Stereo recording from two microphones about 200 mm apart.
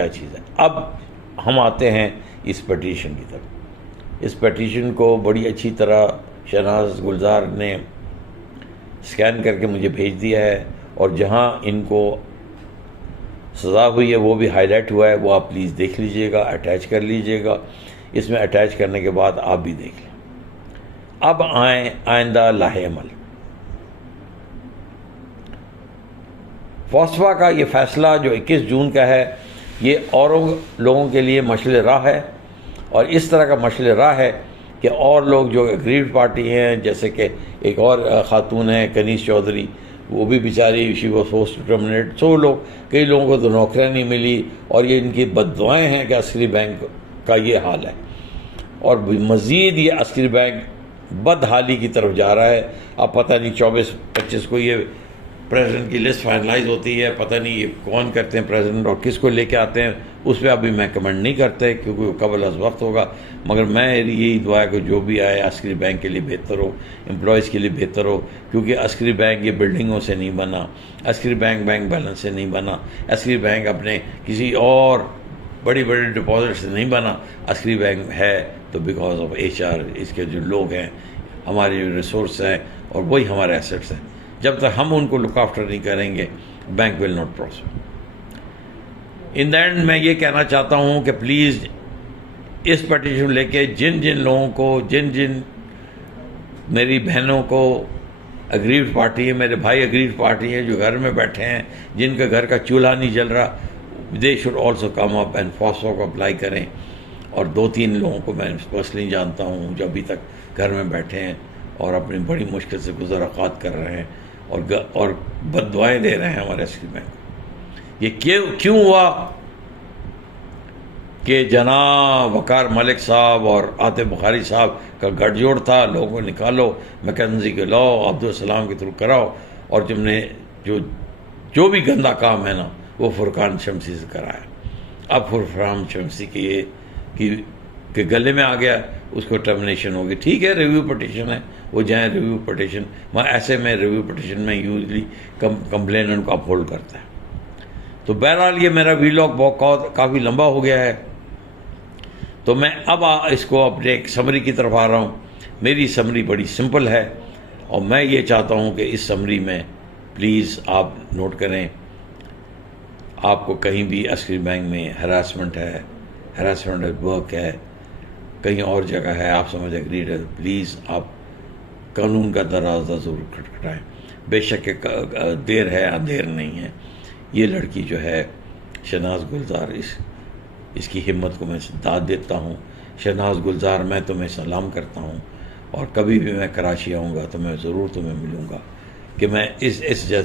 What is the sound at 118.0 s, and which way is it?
Speech, 35° right (ahead or behind).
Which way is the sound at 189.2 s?
35° right (ahead or behind).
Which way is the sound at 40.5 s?
25° right (ahead or behind).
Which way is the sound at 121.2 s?
35° right (ahead or behind).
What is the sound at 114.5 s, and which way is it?
Speech, 35° right (ahead or behind).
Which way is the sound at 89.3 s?
35° right (ahead or behind).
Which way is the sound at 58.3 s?
35° right (ahead or behind).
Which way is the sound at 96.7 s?
30° right (ahead or behind).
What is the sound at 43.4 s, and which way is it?
A man's voice, 25° right (ahead or behind).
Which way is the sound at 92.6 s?
35° right (ahead or behind).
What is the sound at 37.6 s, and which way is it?
A man's voice, 25° right (ahead or behind).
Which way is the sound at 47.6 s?
25° right (ahead or behind).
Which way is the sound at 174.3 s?
35° right (ahead or behind).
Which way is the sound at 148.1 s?
35° right (ahead or behind).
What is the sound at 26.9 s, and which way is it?
Speech, 50° right (ahead or behind).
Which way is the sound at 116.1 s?
50° right (ahead or behind).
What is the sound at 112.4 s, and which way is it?
Speech, 35° right (ahead or behind).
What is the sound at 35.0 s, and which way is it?
Speech, 55° right (ahead or behind).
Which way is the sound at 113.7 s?
50° right (ahead or behind).